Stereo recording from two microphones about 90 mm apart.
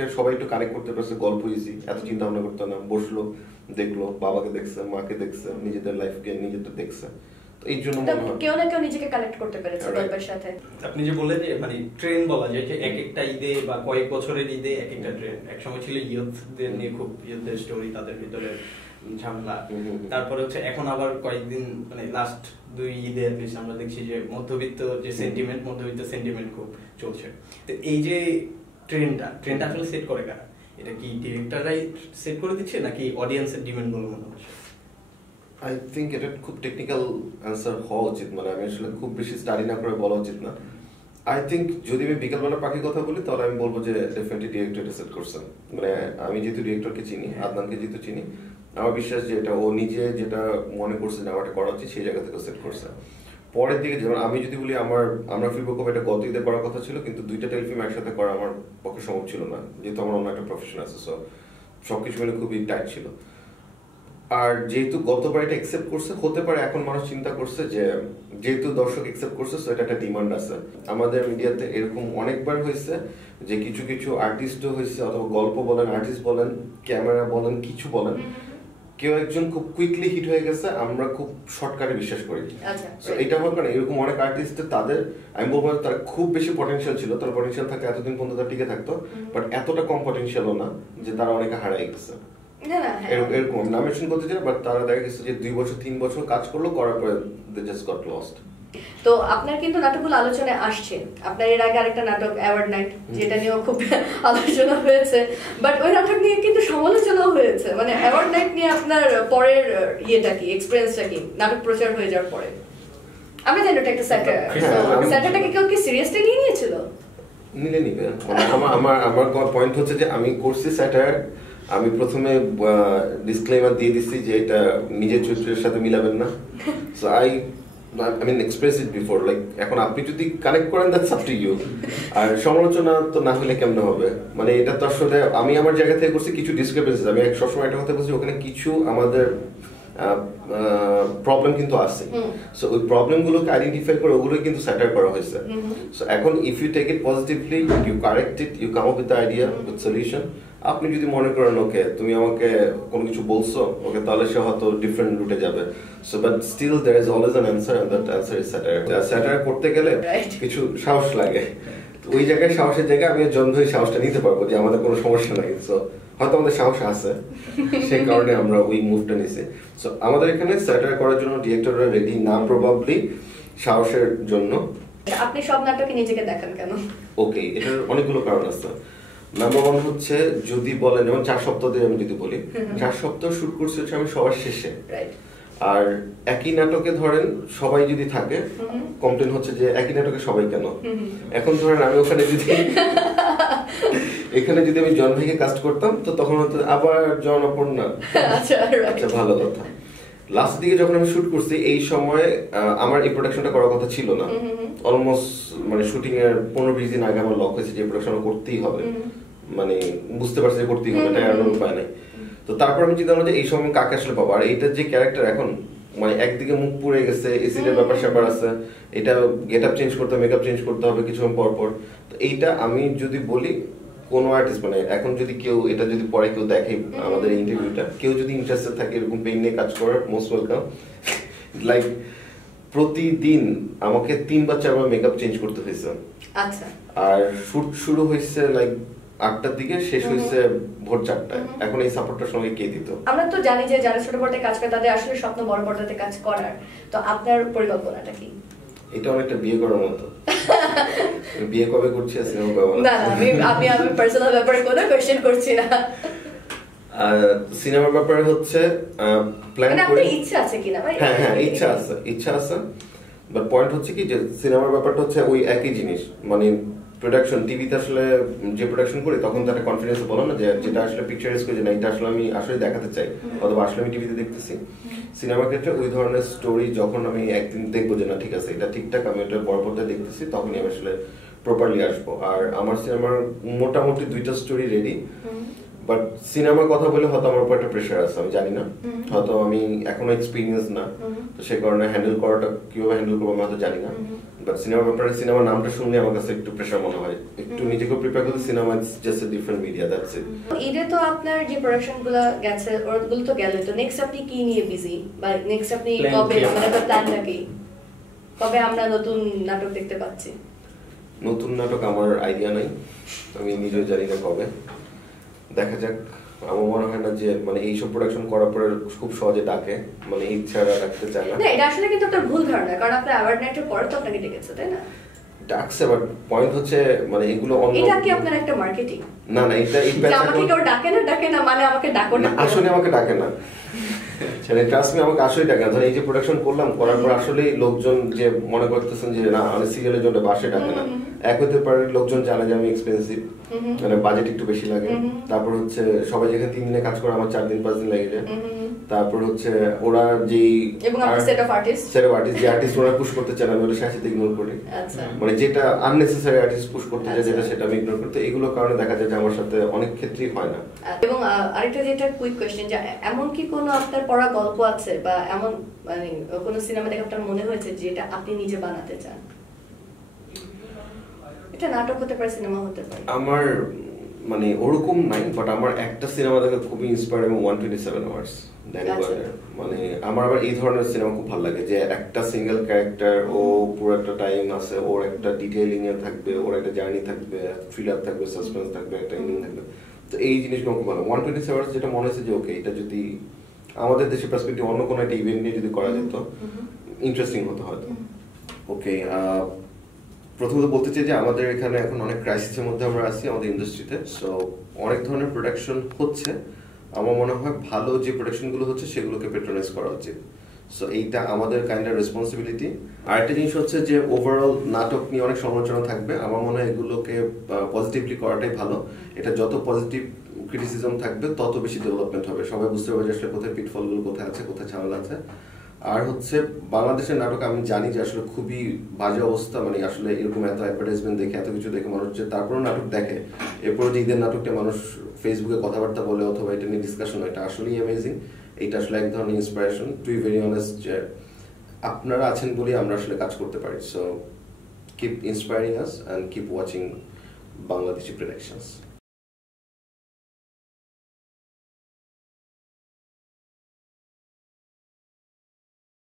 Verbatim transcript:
সবাই একটু কানেক্ট করতে পারছে, গল্প ইজি, এত চিন্তা ভাবনা করতে না, বসলো দেখলো, বাবাকে দেখছে, মাকে দেখছে, নিজেদের লাইফকে নিজেদের দেখছে, তো এই জন্য মনে হয় কেউ না কেউ নিজেকে কানেক্ট করতে পেরেছে গল্পের সাথে। আপনি যে বললেন যে মানে ট্রেন বলা যায় যে এক একটা ঈদে বা কয়েক বছরের ঈদে এক একটা ট্রেন, এক সময় ছিল ইয়ুথদের নিয়ে খুব ইয়ুথদের স্টোরি, তাদের ভিতরে ঝামেলা, তারপরে হচ্ছে এখন আবার কয়েকদিন মানে লাস্ট দুই ঈদে এটলিস্ট আমরা দেখছি যে মধ্যবিত্ত যে সেন্টিমেন্ট, মধ্যবিত্ত সেন্টিমেন্ট খুব চলছে। তো এই যে ট্রেনটা ট্রেনটা আসলে সেট করে কারা? এটা কি ডিরেক্টররাই সেট করে দিচ্ছে নাকি অডিয়েন্সের ডিমান্ড বলে মনে হচ্ছে? আই থিঙ্ক এটা খুব টেকনিক্যাল অ্যান্সার হওয়া উচিত, মানে আমি আসলে খুব বেশি স্টাডি না করে বলা উচিত না। আই থিঙ্ক যদি আমি বিকালবেলা পাখির কথা বলি তাহলে আমি বলবো যে ডেফিনেটলি ডিরেক্টর সেট করছেন। মানে আমি যেহেতু ডিরেক্টরকে চিনি, আদনানকে যেহেতু চিনি, আমার বিশ্বাস যে এটা ও নিজে যেটা মনে করছে যে আমারটা করা উচিত সেই জায়গা থেকে সেট করছে। পরের দিকে যেমন আমি যদি বলি আমার আমরা ফিরবো কবে এটা গত ঈদে করার কথা ছিল, কিন্তু দুইটা টেলিফিল্ম একসাথে করা আমার পক্ষে সম্ভব ছিল না, যেহেতু আমার অন্য একটা প্রফেশন আছে, সো সবকিছু মিলে খুবই টাইট ছিল। আর যেহেতু গতবার এটা অ্যাকসেপ্ট করছে, হতে পারে এখন মানুষ চিন্তা করছে যে যেহেতু দর্শক অ্যাকসেপ্ট করছে সো এটা একটা ডিমান্ড আছে। আমাদের মিডিয়াতে এরকম অনেকবার হয়েছে যে কিছু কিছু আর্টিস্টও হয়েছে, অথবা গল্প বলেন, আর্টিস্ট বলেন, ক্যামেরা বলেন, কিছু বলেন, কেউ একজন খুব কুইকলি হিট হয়ে গেছে, আমরা খুব শর্টকাটে বিশ্বাস করি। সো এটা আমার কারণে এরকম অনেক আর্টিস্ট তাদের আমি বলবো তার খুব বেশি পটেনশিয়াল ছিল, তার পটেনশিয়াল থাকলে এতদিন পর্যন্ত তার টিকে থাকতো, বাট এতটা কম পটেনশিয়ালও না যে তারা অনেকে হারাই গেছে। এরকম না মেনশন করতে চাই, বাট তারা দেখা গেছে যে দুই বছর তিন বছর কাজ করলো, করার পরে দে জাস্ট গট লস্ট। তো আপনার কিন্তু নাটকগুলো আলোচনায় আসছে, আপনার এর আগে আরেকটা নাটক অ্যাওয়ার্ড নাইট যেটা নিয়েও খুব আলোচনা হয়েছে, বাট ওই নাটক নিয়ে কিন্তু সমালোচনাও হয়েছে। মানে অ্যাওয়ার্ড নাইট নিয়ে আপনার পরের ইয়েটা কি, এক্সপেরিয়েন্সটা কি নাটক প্রচার হয়ে যাওয়ার পরে? আমি জানি ওটা একটা স্যাটার, স্যাটারটাকে কেউ কি সিরিয়াসলি নিয়ে নিয়েছিল? নিলে নিবে। আমার আমার আমার পয়েন্ট হচ্ছে যে আমি করছি স্যাটার, আমি প্রথমে ডিসক্লেমার দিয়ে দিচ্ছি যে এটা নিজের চরিত্রের সাথে মিলাবেন না। So I I mean express it before, like এখন আপনি যদি কানেক্ট করেন that's up to you, আর সমালোচনা তো না হলে কেমন হবে? মানে এটা তো আসলে আমি আমার জায়গা থেকে করছি কিছু ডিসক্রিপেন্সি, আমি এক সবসময় একটা কথা বলছি ওখানে কিছু আমাদের প্রবলেম কিন্তু আছে, সো ওই প্রবলেমগুলোকে আইডেন্টিফাই করে ওগুলোই কিন্তু স্যাটার করা হয়েছে। সো এখন if you take it positively, you correct it, you come up with the idea with solution. আপনি যদি মনে করেন ওকে তুমি আমাকে কোনো কিছু বলছো, ওকে তাহলে সে হয়তো ডিফারেন্ট রুটে যাবে। So but still there is always an answer, and that answer is স্যাটার। স্যাটার করতে গেলে কিছু সাহস লাগে, ওই জায়গায় সাহসের জায়গায় আমি জন্ম হয়ে সাহসটা নিতে পারবো যে আমাদের কোনো সমস্যা নাই। সো হয়তো আমাদের সাহস আছে, সেই কারণে আমরা ওই মুভটা নিছি। সো আমাদের এখানে স্যাটার করার জন্য ডিরেক্টররা রেডি না, প্রবাবলি সাহসের জন্য। আপনি সব নাটকে নিজেকে দেখান কেন? ওকে, এটার অনেকগুলো কারণ আছে। নাম্বার ওয়ান হচ্ছে যদি বলেন যেমন চার সপ্তাহ দিয়ে আমি যদি বলি, চার সপ্তাহ শুট করছি হচ্ছে আমি সবার শেষে, আর একই নাটকে ধরেন সবাই যদি থাকে, কমপ্লেন হচ্ছে যে একই নাটকে সবাই কেন। এখন ধরেন আমি ওখানে যদি এখানে যদি আমি জন ভাইকে কাস্ট করতাম তো তখন হতো আবার জন অপর্ণা, আচ্ছা ভালো কথা। লাস্ট দিকে যখন আমি শুট করছি এই সময় আমার এই প্রোডাকশনটা করার কথা ছিল না, অলমোস্ট মানে শুটিং এর পনেরো বিশ দিন আগে আমার লক হয়েছে যে প্রোডাকশন করতেই হবে, মানে বুঝতে পারছি যে করতেই হবে, তাই আর উপায় নাই। তো তারপর আমি চিন্তা করলাম যে এই সময় কাকে আসলে পাবো, আর এইটার যে ক্যারেক্টার এখন মানে একদিকে মুখ পুড়ে গেছে, এসিডের ব্যাপার স্যাপার আছে, এটা গেট আপ চেঞ্জ করতে হবে, মেকআপ চেঞ্জ করতে হবে কিছুক্ষণ পর পর। তো এইটা আমি যদি বলি কোনো আর্টিস্ট মানে এখন যদি কেউ এটা যদি পরে কেউ দেখে আমাদের ইন্টারভিউটা, কেউ যদি ইন্টারেস্টেড থাকে এরকম পেইন নিয়ে কাজ করার, মোস্ট ওয়েলকাম। লাইক প্রতিদিন আমাকে তিন বা চারবার মেকআপ চেঞ্জ করতে হয়েছে। আচ্ছা। আর শুট শুরু হয়েছে লাইক আটটার দিকে, শেষ হয়েছে ভোর চারটায়। এখন এই সাপোর্টটার সঙ্গে কে দিত? আমরা তো জানি যে যারা ছোট পর্দায় কাজ করে তাদের আসলে স্বপ্ন বড় পর্দাতে কাজ করার, তো আপনার পরিকল্পনাটা কি? এটা অনেকটা বিয়ে করার মতো। বিয়ে কবে করছি সিনেমা করব না? না আমি আমি আমি পার্সোনাল ব্যাপারে কোনো কোশ্চেন করছি না। সিনেমার ব্যাপারে হচ্ছে প্ল্যান করে, আপনার ইচ্ছা আছে কিনা ভাই? হ্যাঁ হ্যাঁ ইচ্ছা আছে, ইচ্ছা আছে। বাট পয়েন্ট হচ্ছে কি যে সিনেমার ব্যাপারটা হচ্ছে ওই একই জিনিস, মানে প্রোডাকশন টিভিতে আসলে যে প্রোডাকশন করি তখন তো একটা কনফিডেন্স বলো না যে যেটা আসলে পিকচারাইজ করে যে না এটা আসলে আমি আসলে দেখাতে চাই অথবা আসলে আমি টিভিতে দেখতেছি। সিনেমার ক্ষেত্রে ওই ধরনের স্টোরি যখন আমি একদিন দেখবো যে না ঠিক আছে এটা ঠিকঠাক আমি এটা বড় পর্দায় দেখতেছি, তখনই আমি আসলে প্রপারলি আসবো। আর আমার সিনেমার মোটামুটি দুইটা স্টোরি রেডি, বাট সিনেমার কথা বলে হয়তো আমার উপর একটা প্রেশার আছে, আমি জানি না, হয়তো আমি এখনো এক্সপিরিয়েন্স না, তো সেই কারণে হ্যান্ডেল করাটা কিভাবে হ্যান্ডেল করবো আমি হয়তো জানি না। বাট সিনেমার ব্যাপারে সিনেমার নামটা শুনলে আমার কাছে একটু প্রেশার মনে হয়, একটু নিজেকে প্রিপেয়ার করতে। Cinema is just a different media, that's it. ঈদে তো আপনার যে প্রোডাকশনগুলো গেছে ওগুলো তো গেল, তো নেক্সট আপনি কি নিয়ে বিজি, বা নেক্সট আপনি কবে, মানে আপনার প্ল্যানটা কি, কবে আমরা নতুন নাটক দেখতে পাচ্ছি? নতুন নাটক আমার আইডিয়া নাই, আমি নিজেও জানি না কবে, দেখা যাক। আমার মনে হয় না যে মানে এইসব প্রোডাকশন করার পরে খুব সহজে ডাকে, মানে ইচ্ছাটা রাখতে চায় না। না এটা আসলে কিন্তু একটা ভুল ধারণা, কারণ আপনি অ্যাওয়ার্ড নাইটের পরে তো আপনাকে ডেকেছে, তাই না? ডাকছে, বাট পয়েন্ট হচ্ছে মানে এগুলো অন্য, এটা কি আপনার একটা মার্কেটিং? না না এটা এই প্যাচ আমাকে কেউ ডাকে না, ডাকে না মানে আমাকে ডাকো না, আসলে আমাকে ডাকে না। মানে ট্রাস্ট মি আমাকে আসলে ডাকে না। ধর এই যে প্রোডাকশন করলাম, করার পর আসলে লোকজন যে মনে করতেছেন যে না আমি সিরিয়ালের জন্য বাসে ডাকে না, এক হতে পারে লোকজন জানে যে আমি এক্সপেন্সিভ, মানে বাজেট একটু বেশি লাগে। তারপর হচ্ছে সবাই যেখানে তিন দিনে কাজ করে আমার চার দিন পাঁচ দিন লেগে যায়। তারপর হচ্ছে ওরা যেই set of artist set of artist যে আর্টিস্ট ওরা পুশ করতে চান আমি ওটা সাথে ইগনোর করি। মানে যেটা আননেসেসারি আর্টিস্ট পুশ করতে চায় যেটা সেটা আমি ইগনোর করতে, এগুলো কারণে দেখা যায় যে আমার সাথে অনেক ক্ষেত্রেই হয় না। এবং আরেকটা যেটা কুইক কোশ্চেন, যে এমন কি কোনো আপনার পড়া গল্প আছে বা এমন মানে কোনো সিনেমা দেখে আপনার মনে হয়েছে যেটা আপনি নিজে বানাতে চান? এটা নাটক হতে পারে, সিনেমা হতে পারে। আমার মানে ওরকম নাই, বাট আমার একটা সিনেমা দেখে খুবই ইন্সপায়ার এবং ওয়ান টোয়েন্টি সেভেন আওয়ার্স মানে আমার আবার এই ধরনের সিনেমা খুব ভালো লাগে, যে একটা সিঙ্গেল ক্যারেক্টার, ও পুরো একটা টাইম আছে, ওর একটা ডিটেইলিং এ থাকবে, ওর একটা জার্নি থাকবে, থ্রিলার থাকবে, সাসপেন্স থাকবে, একটা এন্ডিং থাকবে। তো এই জিনিসগুলো খুব ভালো। ওয়ান টোয়েন্টি সেভেন আওয়ার্স যেটা মনে হচ্ছে যে ওকে এটা যদি আমাদের দেশের পার্সপেক্টিভ অন্য কোনো একটা ইভেন্ট নিয়ে যদি করা যেত ইন্টারেস্টিং হতো হয়তো। ওকে, প্রথমত বলতে চাই যে আমাদের এখানে এখন অনেক ক্রাইসিসের মধ্যে আমরা আছি আমাদের ইন্ডাস্ট্রিতে। সো অনেক ধরনের প্রোডাকশন হচ্ছে, আমার মনে হয় ভালো যে প্রোডাকশনগুলো হচ্ছে সেগুলোকে পেট্রোনাইজ করা উচিত। সো এইটা আমাদের কাইন্ড অফ রেসপন্সিবিলিটি। আরেকটা জিনিস হচ্ছে যে ওভারঅল নাটক নিয়ে অনেক সমালোচনা থাকবে, আমার মনে হয় এগুলোকে পজিটিভলি করাটাই ভালো। এটা যত পজিটিভ ক্রিটিসিজম থাকবে তত বেশি ডেভেলপমেন্ট হবে, সবাই বুঝতে পারবে যে আসলে কোথায় পিটফলগুলো কোথায় আছে, কোথায় ঝামেলা আছে। আর হচ্ছে বাংলাদেশের নাটক আমি জানি যে আসলে খুবই বাজে অবস্থা, মানে আসলে এরকম এত অ্যাডভার্টাইজমেন্ট দেখে এত কিছু দেখে মানুষ যে তারপরেও নাটক দেখে, এরপরে যে ঈদের নাটকটা মানুষ ফেসবুকে কথাবার্তা বলে অথবা এটা নিয়ে ডিসকাশন হয়, এটা আসলেই অ্যামেজিং। এইটা আসলে এক ধরনের inspiration, two be very honest, যে আপনারা আছেন বলেই আমরা আসলে কাজ করতে পারি। So keep inspiring us and keep watching Bangladeshi productions.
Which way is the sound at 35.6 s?
20° left (ahead or behind).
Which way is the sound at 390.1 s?
20° left (ahead or behind).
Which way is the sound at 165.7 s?
15° left (ahead or behind).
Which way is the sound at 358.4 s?
15° left (ahead or behind).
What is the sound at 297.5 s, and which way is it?
Speech, 15° left (ahead or behind).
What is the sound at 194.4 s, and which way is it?
A man's voice, 15° left (ahead or behind).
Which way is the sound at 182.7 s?
15° left (ahead or behind).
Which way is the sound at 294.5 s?
15° left (ahead or behind).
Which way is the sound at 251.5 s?
15° left (ahead or behind).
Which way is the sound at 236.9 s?
15° left (ahead or behind).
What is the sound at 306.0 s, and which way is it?
A woman's voice, 10° right (ahead or behind).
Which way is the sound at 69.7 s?
15° left (ahead or behind).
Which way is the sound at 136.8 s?
15° left (ahead or behind).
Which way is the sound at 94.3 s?
15° left (ahead or behind).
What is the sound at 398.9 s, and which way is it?
A man's voice, 15° left (ahead or behind).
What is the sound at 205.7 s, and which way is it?
A man's voice, 15° left (ahead or behind).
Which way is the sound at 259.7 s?
5° right (ahead or behind).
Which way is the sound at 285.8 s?
15° left (ahead or behind).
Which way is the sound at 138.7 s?
Centre (ahead or behind).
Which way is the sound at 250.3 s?
5° right (ahead or behind).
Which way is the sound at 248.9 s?
15° left (ahead or behind).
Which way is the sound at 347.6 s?
15° left (ahead or behind).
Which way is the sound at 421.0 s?
10° left (ahead or behind).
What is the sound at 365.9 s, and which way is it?
A man's voice, 10° right (ahead or behind).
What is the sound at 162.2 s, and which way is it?
A man's voice, 20° left (ahead or behind).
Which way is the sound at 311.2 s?
15° left (ahead or behind).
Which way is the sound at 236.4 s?
5° right (ahead or behind).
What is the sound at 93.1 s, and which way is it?
Speech, 15° left (ahead or behind).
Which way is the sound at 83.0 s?
15° left (ahead or behind).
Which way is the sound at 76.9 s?
20° left (ahead or behind).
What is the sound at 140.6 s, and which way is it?
A man's voice, 15° left (ahead or behind).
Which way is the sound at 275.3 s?
20° left (ahead or behind).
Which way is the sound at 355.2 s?
15° left (ahead or behind).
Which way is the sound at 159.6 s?
20° left (ahead or behind).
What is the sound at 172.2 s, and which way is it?
A man's voice, 20° left (ahead or behind).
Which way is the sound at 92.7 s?
5° right (ahead or behind).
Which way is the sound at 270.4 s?
15° left (ahead or behind).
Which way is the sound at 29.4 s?
20° right (ahead or behind).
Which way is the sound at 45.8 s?
15° left (ahead or behind).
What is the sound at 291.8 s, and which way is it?
Speech, 15° left (ahead or behind).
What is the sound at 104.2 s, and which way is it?
A woman's voice, 5° right (ahead or behind).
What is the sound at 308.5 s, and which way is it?
A woman's voice, 5° right (ahead or behind).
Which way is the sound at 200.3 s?
15° left (ahead or behind).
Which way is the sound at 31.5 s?
25° right (ahead or behind).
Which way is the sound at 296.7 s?
5° left (ahead or behind).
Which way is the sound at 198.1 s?
10° right (ahead or behind).